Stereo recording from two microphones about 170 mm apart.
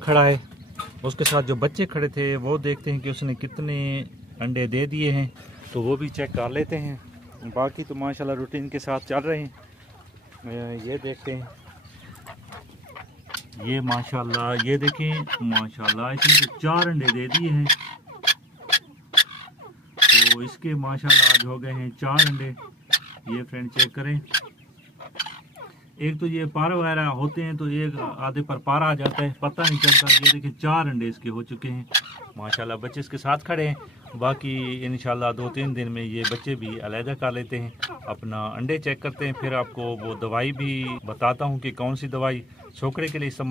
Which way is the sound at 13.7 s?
10° right (ahead or behind).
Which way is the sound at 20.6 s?
Centre (ahead or behind).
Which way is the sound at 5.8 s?
5° right (ahead or behind).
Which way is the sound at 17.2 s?
Centre (ahead or behind).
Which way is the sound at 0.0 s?
30° right (ahead or behind).